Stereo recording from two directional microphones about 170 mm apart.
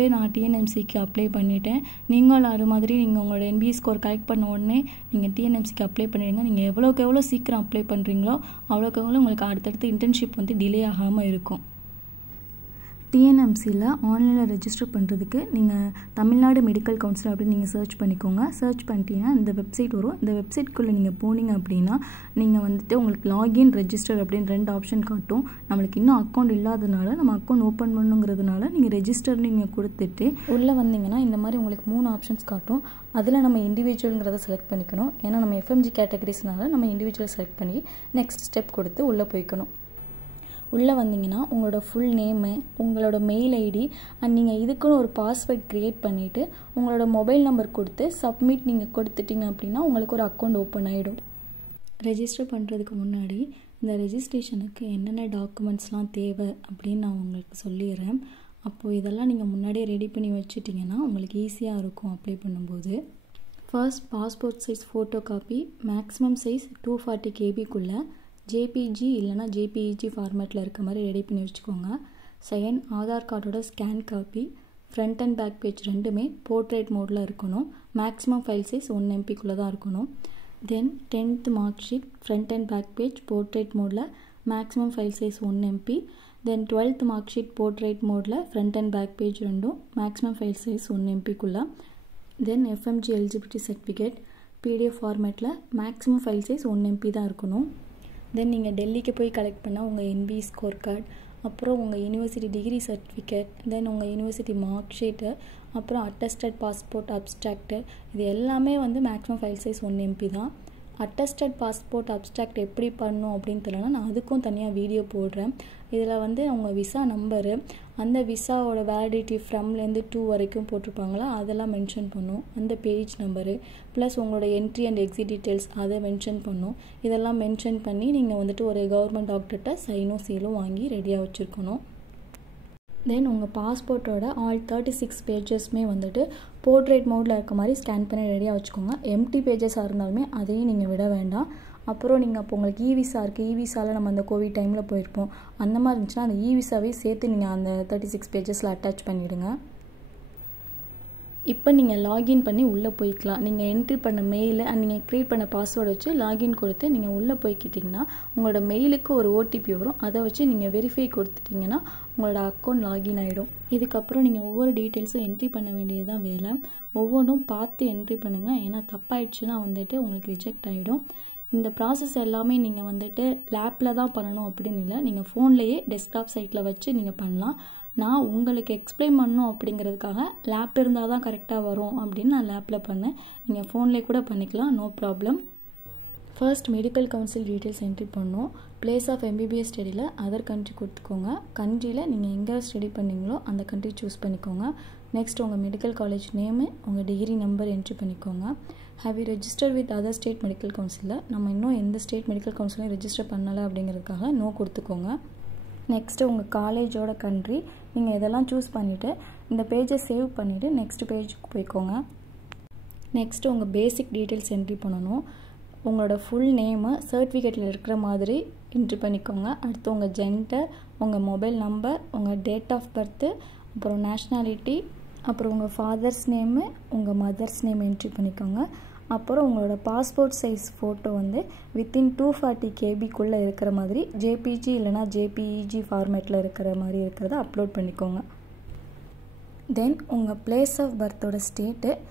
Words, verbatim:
நான் டிஎன்எம்சிக்கு அப்ளை பண்ணிட்டேன். நீங்களும் அது மாதிரி நீங்கள் உங்களோட என்பிஏ ஸ்கோர் கரெக்ட் பண்ண உடனே நீங்கள் டிஎன்எம்சிக்கு அப்ளை பண்ணிடுங்க. நீங்கள் எவ்வளோக்கு எவ்வளோ சீக்கிரம் அப்ளை பண்ணுறீங்களோ அவ்வளோக்கு எவ்வளோ உங்களுக்கு அடுத்தடுத்து இன்டர்ன்ஷிப் வந்து டிலே ஆகாமல் இருக்கும். டிஎன்எம்சியில் ஆன்லைனில் ரெஜிஸ்டர் பண்ணுறதுக்கு நீங்கள் தமிழ்நாடு மெடிக்கல் கவுன்சில் அப்படின்னு நீங்கள் சர்ச் பண்ணிக்கோங்க. சர்ச் பண்ணிட்டீங்கன்னா இந்த வெப்சைட் வரும். இந்த வெப்சைட்குள்ளே நீங்கள் போனீங்க அப்படின்னா நீங்கள் வந்துட்டு உங்களுக்கு லாகின் ரெஜிஸ்டர் அப்படின்னு ரெண்டு ஆப்ஷன் காட்டும். நம்மளுக்கு இன்னும் அக்கௌண்ட் இல்லாததுனால நம்ம அக்கௌண்ட் ஓப்பன் பண்ணுங்கிறதுனால நீங்கள் ரெஜிஸ்டர் நீங்கள் கொடுத்துட்டு உள்ளே வந்தீங்கன்னா இந்த மாதிரி உங்களுக்கு மூணு ஆப்ஷன்ஸ் காட்டும். அதில் நம்ம இண்டிவிஜுவல்ங்கிறத செலக்ட் பண்ணிக்கணும். ஏன்னா நம்ம எஃப்எம்ஜி கேட்டகரிஸ்னால நம்ம இண்டிவிஜுவல் செலக்ட் பண்ணி நெக்ஸ்ட் ஸ்டெப் கொடுத்து உள்ளே போய்க்கணும். உள்ளே வந்தீங்கன்னா உங்களோட ஃபுல் நேமு, உங்களோட மெயில் ஐடி அண்ட் நீங்கள் இதுக்குன்னு ஒரு பாஸ்வேர்ட் க்ரியேட் பண்ணிவிட்டு உங்களோட மொபைல் நம்பர் கொடுத்து சப்மிட் நீங்கள் கொடுத்துட்டிங்க அப்படின்னா உங்களுக்கு ஒரு அக்கௌண்ட் ஓப்பன் ஆகிடும். ரெஜிஸ்டர் பண்ணுறதுக்கு முன்னாடி இந்த ரெஜிஸ்ட்ரேஷனுக்கு என்னென்ன டாக்குமெண்ட்ஸ்லாம் தேவை அப்படின்னு நான் உங்களுக்கு சொல்லிடுறேன். அப்போது இதெல்லாம் நீங்கள் முன்னாடியே ரெடி பண்ணி வச்சுட்டிங்கன்னா உங்களுக்கு ஈஸியாக இருக்கும் அப்ளை பண்ணும்போது. First passport size photo copy maximum size two forty கேபிக்குள்ளே JPG இல்லைனா ஜேபிஇஜி ஃபார்மேட்டில் இருக்க மாதிரி ரெடி பண்ணி வச்சுக்கோங்க. செகண்ட் ஆதார் கார்டோட scan copy, front and back page ரெண்டுமே போர்ட்ரேட் மோடில் இருக்கணும். மேக்ஸிமம் ஃபைல் சைஸ் ஒன் எம்பிக்குள்ளே தான் இருக்கணும். தென் tenth mark sheet front and back page portrait மோடில் maximum file size one MP. தென் டுவெல்த் மார்க் ஷீட் போர்ட்ரேட் மோடில் ஃப்ரண்ட் அண்ட் பேக் பேஜ் ரெண்டும் maximum file size one எம்பிக்குள்ளே. தென் FMG eligibility certificate PDF ஃபார்மேட்டில் maximum file size one MP தான் இருக்கணும். தென் நீங்கள் டெல்லிக்கு போய் collect பண்ணால் உங்கள் என்பிஏ ஸ்கோர் கார்டு, அப்புறம் உங்கள் யூனிவர்சிட்டி டிகிரி சர்டிஃபிகேட், தென் உங்கள் யூனிவர்சிட்டி மார்க் ஷீட்டு, அப்புறம் அட்டஸ்டட் பாஸ்போர்ட் அப்ஸ்ட்ராக்டு, இது எல்லாமே வந்து maximum file size one MP தான். அட்டஸ்டட் பாஸ்போர்ட் அப்ஸ்ட்ராக்ட் எப்படி பண்ணணும் அப்படின்னு தெரியலனா நான் அதுக்கும் தனியாக வீடியோ போடுறேன். இதில் வந்து உங்கள் விசா நம்பரு, அந்த விசாவோட வேலிடிட்டி ஃப்ரம்லேருந்து டூ வரைக்கும் போட்டிருப்பாங்களா அதெல்லாம் மென்ஷன் பண்ணும். அந்த பேஜ் நம்பரு ப்ளஸ் உங்களோட என்ட்ரி அண்ட் எக்ஸிட் டீட்டெயில்ஸ் அதை மென்ஷன் பண்ணும். இதெல்லாம் மென்ஷன் பண்ணி நீங்கள் வந்துட்டு ஒரு கவர்மெண்ட் டாக்டர்கிட்ட சைனும் சீலும் வாங்கி ரெடியாக வச்சுருக்கணும். தென் உங்கள் பாஸ்போர்ட்டோட ஆல் தேர்ட்டி சிக்ஸ் பேஜஸ்மே வந்துட்டு போர்ட்ரேட் மோடில் இருக்க மாதிரி ஸ்கேன் பண்ணி ரெடியாக வச்சுக்கோங்க. எம்டி பேஜஸாக இருந்தாலுமே அதையும் நீங்கள் விட வேண்டாம். அப்புறம் நீங்கள் அப்போ உங்களுக்கு இ விசா இருக்குது, இ விசாவில் நம்ம அந்த கோவிட் டைமில் போயிருப்போம், அந்த மாதிரி இருந்துச்சுன்னா அந்த இ விசாவே சேர்த்து நீங்கள் அந்த தேர்ட்டி சிக்ஸ் பேஜஸில் அட்டாச் பண்ணிவிடுங்க. இப்போ நீங்கள் லாகின் பண்ணி உள்ளே போய்க்கலாம். நீங்கள் என்ட்ரி பண்ண மெயில் அண்ட் நீங்கள் க்ரியேட் பண்ண பாஸ்வேர்டு வச்சு லாகின் கொடுத்து நீங்கள் உள்ளே போய்க்கிட்டிங்கன்னா உங்களோட மெயிலுக்கு ஒரு ஓடிபி வரும். அதை வச்சு நீங்கள் வெரிஃபை கொடுத்துட்டிங்கன்னா உங்களோட அக்கௌண்ட் லாகின் ஆகிடும். இதுக்கப்புறம் நீங்கள் ஒவ்வொரு டீட்டெயில்ஸும் என்ட்ரி பண்ண வேண்டியது தான் வேலை. ஒவ்வொன்றும் பார்த்து என்ட்ரி பண்ணுங்கள். ஏன்னா தப்பாயிடுச்சுன்னா வந்துட்டு உங்களுக்கு ரிஜெக்ட் ஆகிடும். இந்த ப்ராசஸ் எல்லாமே நீங்கள் வந்துட்டு லேப்பில் தான் பண்ணணும் அப்படின்னு இல்லை, நீங்கள் ஃபோன்லேயே டெஸ்க்டாப் சைட்டில் வச்சு நீங்கள் பண்ணலாம். நான் உங்களுக்கு எக்ஸ்பிளைன் பண்ணணும் அப்படிங்கிறதுக்காக லேப் இருந்தால் தான் கரெக்டாக வரும் அப்படின்னு நான் லேப்பில் பண்ணேன். நீங்கள் ஃபோன்லேயே கூட பண்ணிக்கலாம், no problem. First medical council details entry பண்ணோம். Place of MBBS ஸ்டடியில் other country கொடுத்துக்கோங்க. கண்ட்ரியில் நீங்கள் எங்கே ஸ்டடி பண்ணீங்களோ அந்த கண்ட்ரி சூஸ் பண்ணிக்கோங்க. நெக்ஸ்ட் உங்கள் மெடிக்கல் காலேஜ் நேமு, உங்கள் டிகிரி நம்பர் என்ட்ரி பண்ணிக்கோங்க. Have you register with other state medical கவுன்சிலில் நம்ம இன்னும் எந்த ஸ்டேட் மெடிக்கல் கவுன்சிலையும் ரெஜிஸ்டர் பண்ணலை அப்படிங்கிறதுக்காக நோ கொடுத்துக்கோங்க. நெக்ஸ்ட்டு உங்கள் காலேஜோட கண்ட்ரி நீங்கள் இதெல்லாம் சூஸ் பண்ணிவிட்டு இந்த பேஜை சேவ் பண்ணிவிட்டு நெக்ஸ்ட் பேஜுக்கு போய்க்கோங்க. நெக்ஸ்ட்டு உங்கள் பேசிக் டீட்டெயில்ஸ் என்ட்ரி பண்ணணும். உங்களோட ஃபுல் நேமு சர்டிஃபிகேட்டில் இருக்கிற மாதிரி என்ட்ரி பண்ணிக்கோங்க. அடுத்து உங்கள் ஜெண்டர், உங்கள் மொபைல் நம்பர், உங்கள் டேட் ஆஃப் பர்த்து, அப்புறம் நேஷ்னாலிட்டி, அப்புறம் உங்கள் ஃபாதர்ஸ் நேமு, உங்கள் மதர்ஸ் நேம் என்ட்ரி பண்ணிக்கோங்க. அப்புறம் உங்களோட பாஸ்போர்ட் சைஸ் ஃபோட்டோ வந்து வித்தின் டூ ஃபார்ட்டி கேபிக்குள்ளே இருக்கிற மாதிரி ஜேபிஜி இல்லைனா ஜேபிஇஜி ஃபார்மேட்டில் இருக்கிற மாதிரி இருக்கிறத அப்லோட் பண்ணிக்கோங்க. தென் உங்கள் பிளேஸ் ஆஃப் பர்த்தோட ஸ்டேட்டு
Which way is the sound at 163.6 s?
35° right (ahead or behind).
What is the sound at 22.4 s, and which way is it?
A woman's voice, 15° right (ahead or behind).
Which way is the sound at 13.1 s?
20° right (ahead or behind).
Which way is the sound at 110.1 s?
40° right (ahead or behind).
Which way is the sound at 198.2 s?
25° right (ahead or behind).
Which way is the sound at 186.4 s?
30° right (ahead or behind).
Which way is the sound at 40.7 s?
30° right (ahead or behind).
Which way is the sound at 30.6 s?
30° right (ahead or behind).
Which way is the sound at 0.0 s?
45° right (ahead or behind).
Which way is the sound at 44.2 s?
25° right (ahead or behind).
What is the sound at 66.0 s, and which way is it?
A woman's voice, 25° right (ahead or behind).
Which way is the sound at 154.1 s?
30° right (ahead or behind).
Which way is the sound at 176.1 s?
30° right (ahead or behind).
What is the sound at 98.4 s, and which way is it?
A woman's voice, 40° right (ahead or behind).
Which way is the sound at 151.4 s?
35° right (ahead or behind).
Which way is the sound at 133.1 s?
30° right (ahead or behind).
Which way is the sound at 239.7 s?
15° right (ahead or behind).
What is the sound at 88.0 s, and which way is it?
Speech, 30° right (ahead or behind).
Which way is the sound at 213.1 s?
30° right (ahead or behind).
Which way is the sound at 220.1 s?
30° right (ahead or behind).